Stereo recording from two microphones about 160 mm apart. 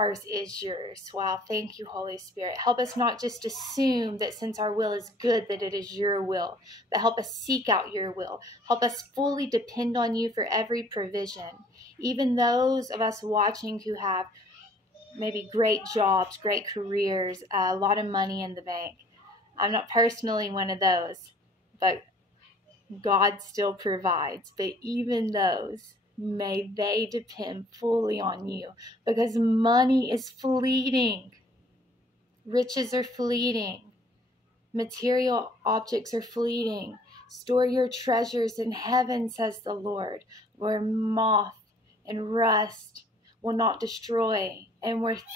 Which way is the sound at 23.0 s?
20° right (ahead or behind).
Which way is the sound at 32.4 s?
20° right (ahead or behind).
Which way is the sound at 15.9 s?
20° right (ahead or behind).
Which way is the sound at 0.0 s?
20° right (ahead or behind).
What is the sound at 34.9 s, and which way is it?
A woman's voice, 20° right (ahead or behind).